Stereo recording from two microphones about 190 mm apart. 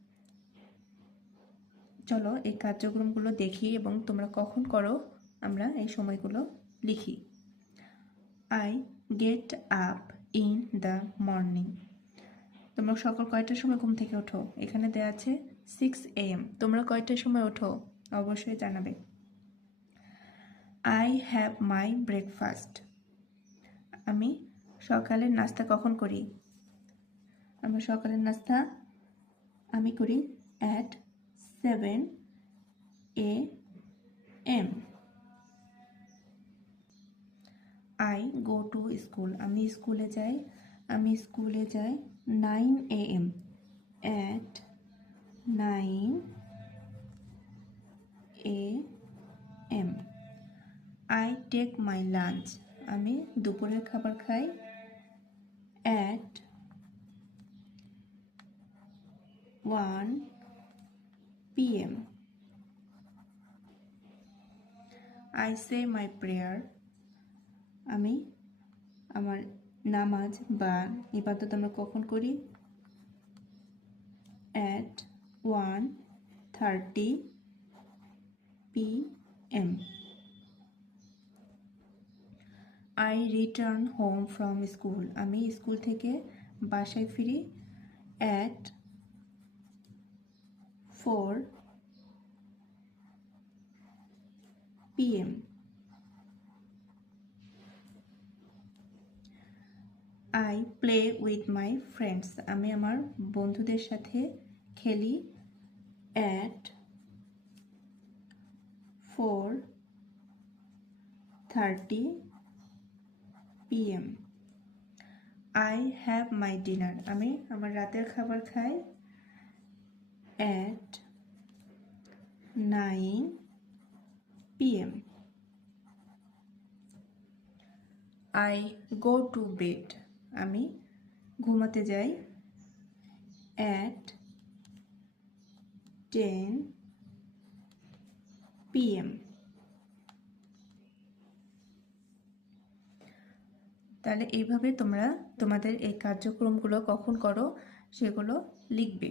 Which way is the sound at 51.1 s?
60° left (ahead or behind).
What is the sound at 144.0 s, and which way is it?
A woman's voice, 65° left (ahead or behind).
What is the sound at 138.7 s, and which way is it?
A woman's voice, 55° left (ahead or behind).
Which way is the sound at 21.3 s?
65° left (ahead or behind).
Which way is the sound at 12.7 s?
60° left (ahead or behind).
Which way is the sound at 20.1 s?
60° left (ahead or behind).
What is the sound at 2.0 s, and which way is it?
Speech, 60° left (ahead or behind).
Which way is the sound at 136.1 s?
55° left (ahead or behind).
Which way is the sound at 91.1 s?
50° left (ahead or behind).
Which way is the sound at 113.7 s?
55° left (ahead or behind).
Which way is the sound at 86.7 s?
55° left (ahead or behind).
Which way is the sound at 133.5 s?
55° left (ahead or behind).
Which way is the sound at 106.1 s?
50° left (ahead or behind).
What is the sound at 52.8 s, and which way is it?
Speech, 60° left (ahead or behind).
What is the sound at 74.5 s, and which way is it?
A woman's voice, 50° left (ahead or behind).